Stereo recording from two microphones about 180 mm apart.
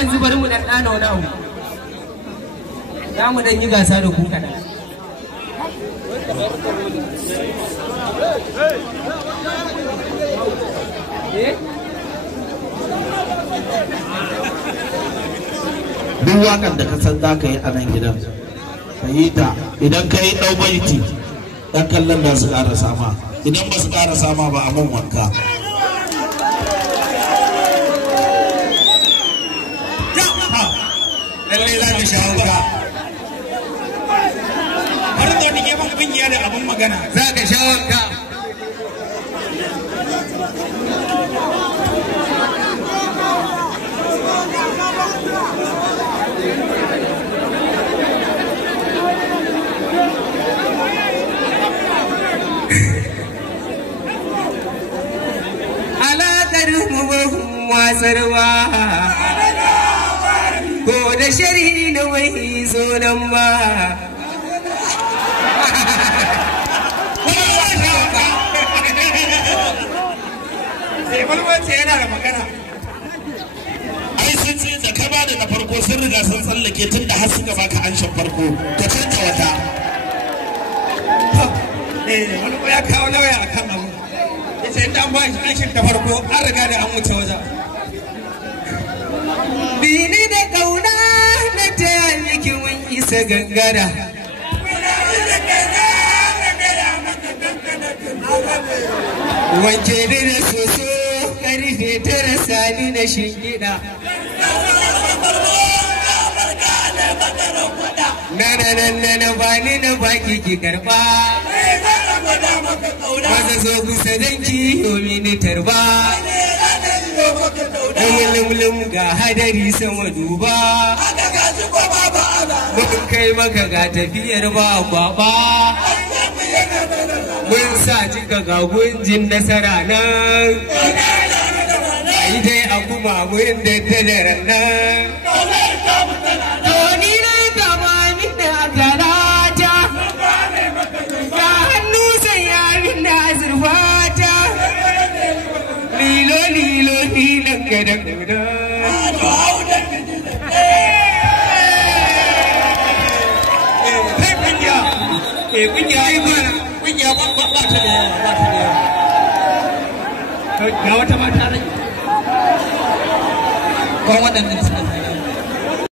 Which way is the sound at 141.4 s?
40° right (ahead or behind).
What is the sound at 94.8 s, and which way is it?
Music, 60° right (ahead or behind).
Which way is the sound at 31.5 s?
55° right (ahead or behind).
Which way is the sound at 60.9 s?
65° right (ahead or behind).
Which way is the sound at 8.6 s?
15° right (ahead or behind).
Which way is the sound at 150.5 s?
50° right (ahead or behind).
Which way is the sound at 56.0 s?
60° right (ahead or behind).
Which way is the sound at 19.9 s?
15° right (ahead or behind).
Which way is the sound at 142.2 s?
45° right (ahead or behind).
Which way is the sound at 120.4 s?
55° right (ahead or behind).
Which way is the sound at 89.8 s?
55° right (ahead or behind).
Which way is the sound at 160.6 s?
70° right (ahead or behind).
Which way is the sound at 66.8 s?
60° right (ahead or behind).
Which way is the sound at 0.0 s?
30° left (ahead or behind).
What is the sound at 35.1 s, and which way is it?
A man's voice, 55° right (ahead or behind).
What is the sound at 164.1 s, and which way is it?
A man's voice, 65° right (ahead or behind).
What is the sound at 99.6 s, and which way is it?
Music, 55° right (ahead or behind).